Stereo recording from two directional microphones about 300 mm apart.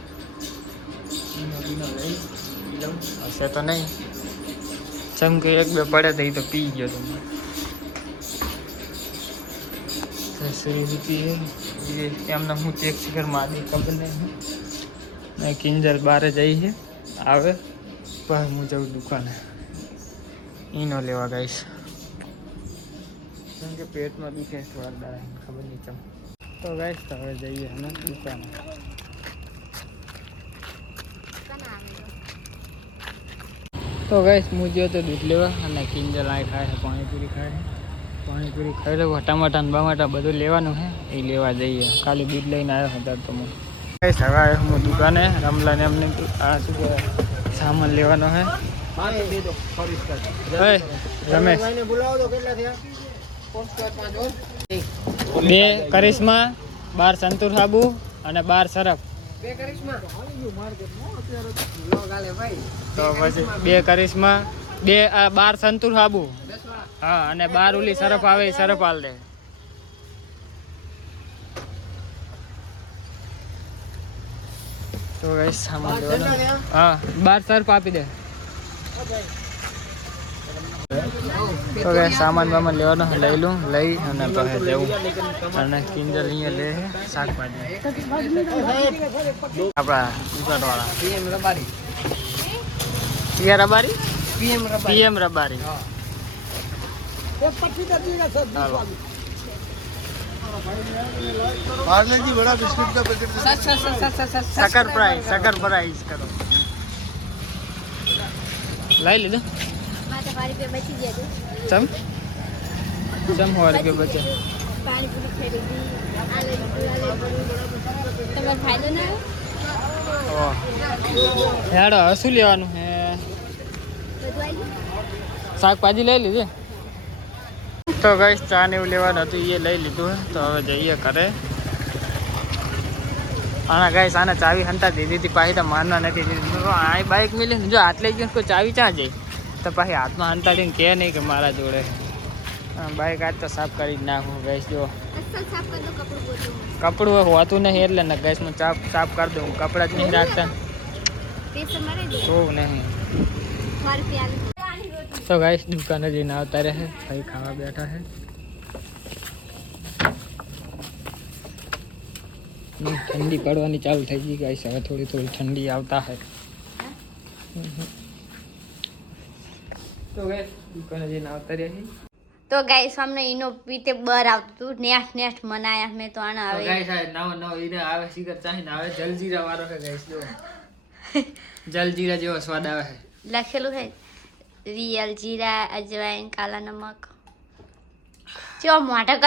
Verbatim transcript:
હશે તો નહીં, ચમકે એક બે પડે તો એ તો પી ગયો તમે. એમને હું ચેક શિખર મારી ખબર નહીં. કિંજલ બારે જઈ છે, આવે પણ હું જાઉં દુકાને ઈનો લેવા ગઈશ. કેમ કે પેટમાં દુખે થોડા દાડા, ખબર નહીં ચમ. તો ગાઈશ તો હવે જઈએ અમે દુકાને. તો ગાઈશ હું ગયો તો દૂધ લેવા અને કિંજલ આ ખાય છે, પાણીપુરી ખાય છે. પાણીપુરી ખાઈ લો, ટમાટા ને બમાટા બધું લેવાનું છે, એ લેવા જઈએ. ખાલી દૂધ લઈને આવ્યો હતા તો હું ગાઈશ હવે આવ્યો હું દુકાને. રમલાને એમને આ શું કહેવાય સામાન લેવાનો છે. રમેશ બે કરિશ્મા, બાર સંતૂર સાબુ અને બાર સરફ. તો પછી બે કરિશ્મા, બે બાર સંતૂર સાબુ, હા, અને બાર ઓલી સરફ આવે એ સરફ હાલ દે. તો ગાઈસ સામાન લેવાનો, હા, બાર સરફ આપી દે. તો ગાઈસ સામાન વામાન લેવાનો લઈ લઉં, લઈ અને પછી જવું. અને કિંજલ અહીંયા લે છે શાકભાજી આપણા દુકાનવાળા PM Rabari. PM Rabari PM Rabari Parle G बड़ा बिस्किट का पैकेट शक्कर प्राइस शक्कर प्राइस करो लाई ले दो माता पानी पे बची दिया दो चम चम होर के बचे पानी पूरी खरीदी आले आले તમે ખાઈ લો ને ઓ યાર શું લેવાનું હે શાકભાજી લઈ લીધી. તો ગાઈસ ચા ને એવું લેવાનું હતું એ લઈ લીધું. તો હવે જઈએ ઘરે. આના ગાઈસ આને ચાવી હંતા દીધી હતી, પાછી તો માનવા નથી દીધી. આ બાઇક મિલી જો હાથ લઈ ગયો કોઈ ચાવી ક્યાં જાય, તો પાછી હાથમાં હંતા દઈને કહે નહીં કે મારા જોડે. બાઇક આજ તો સાફ કરી જ નાખું ગાઈસ. જો કપડું હોતું નહીં એટલે ને ગાઈસ હું સાફ સાફ કરી દઉં. કપડા જ નહીં રાખતા તો નહીં. તો ગાઈસ દુકાને જઈને આવતા રહે, ભાઈ ખાવા બેઠા है. ठंडी पड़वानी चालू થઈ ગઈ ગાઈસ. હવે થોડી થોડી ઠંડી આવતા है. તો ગાઈસ દુકાને જઈને આવતા રહી. તો ગાઈસ અમને ઈનો પીતે બર આવતું નેટ નેટ મનાયા મે તો આના આવે. તો ગાઈસ આ નવો નવો ઈને આવે સિગર ચાહીને આવે જલજીરા વાળો છે ગાઈસ. જો જલજીરા જેવો સ્વાદ આવે છે. લખેલું છે रियल जीरा अजवाइन काला नमक जो मोटा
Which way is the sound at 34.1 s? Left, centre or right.
Left.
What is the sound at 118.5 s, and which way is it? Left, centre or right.
Speech, centre.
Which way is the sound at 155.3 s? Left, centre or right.
Centre.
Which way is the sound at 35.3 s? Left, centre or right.
Centre.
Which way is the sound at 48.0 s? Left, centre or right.
Left.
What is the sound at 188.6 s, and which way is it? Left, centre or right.
A woman's voice, centre.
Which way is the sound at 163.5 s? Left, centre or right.
Left.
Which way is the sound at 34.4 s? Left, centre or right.
Centre.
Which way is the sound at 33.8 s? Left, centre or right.
Centre.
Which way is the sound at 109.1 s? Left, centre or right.
Left.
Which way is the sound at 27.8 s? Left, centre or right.
Centre.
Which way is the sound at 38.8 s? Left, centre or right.
Centre.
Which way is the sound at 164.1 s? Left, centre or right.
Centre.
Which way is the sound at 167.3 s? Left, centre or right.
Centre.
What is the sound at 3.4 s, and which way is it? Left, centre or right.
Speech, centre.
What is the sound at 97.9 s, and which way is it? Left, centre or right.
Speech, left.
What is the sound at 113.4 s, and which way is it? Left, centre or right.
Speech, left.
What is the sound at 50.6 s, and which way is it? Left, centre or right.
Speech, left.